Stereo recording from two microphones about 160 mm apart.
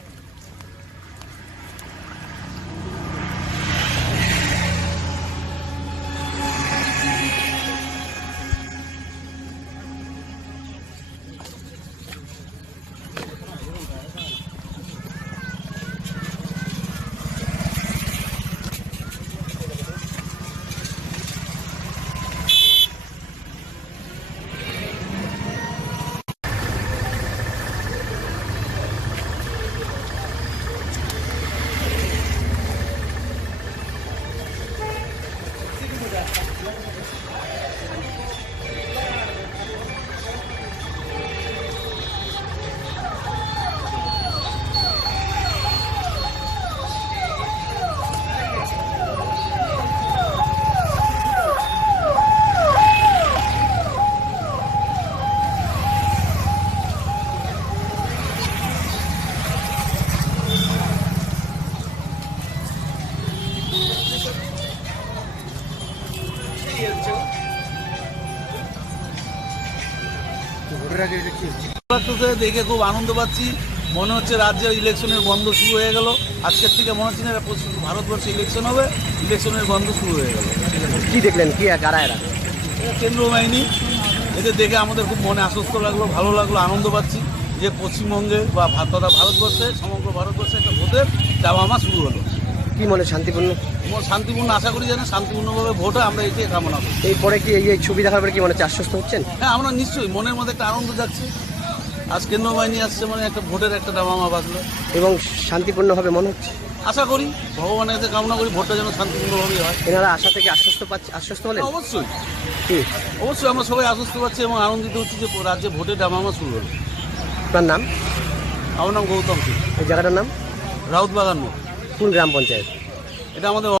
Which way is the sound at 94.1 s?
Centre (ahead or behind).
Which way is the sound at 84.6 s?
Centre (ahead or behind).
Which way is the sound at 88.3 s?
Centre (ahead or behind).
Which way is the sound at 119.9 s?
10° left (ahead or behind).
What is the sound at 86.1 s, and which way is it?
Speech, 5° left (ahead or behind).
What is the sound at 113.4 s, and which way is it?
Speech, centre (ahead or behind).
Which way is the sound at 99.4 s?
Centre (ahead or behind).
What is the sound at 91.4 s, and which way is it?
Speech, centre (ahead or behind).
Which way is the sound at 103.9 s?
Centre (ahead or behind).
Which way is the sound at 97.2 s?
20° left (ahead or behind).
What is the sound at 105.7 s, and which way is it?
Speech, 10° left (ahead or behind).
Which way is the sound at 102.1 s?
Centre (ahead or behind).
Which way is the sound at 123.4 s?
Centre (ahead or behind).